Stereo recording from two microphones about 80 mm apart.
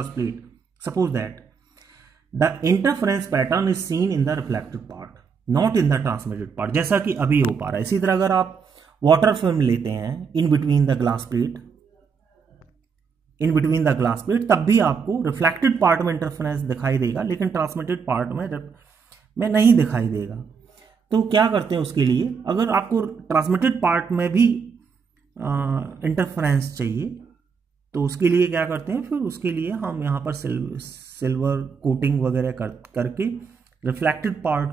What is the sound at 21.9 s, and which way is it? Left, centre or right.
Speech, right.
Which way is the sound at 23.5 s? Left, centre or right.
Right.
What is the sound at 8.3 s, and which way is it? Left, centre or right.
Speech, right.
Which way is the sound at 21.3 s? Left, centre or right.
Right.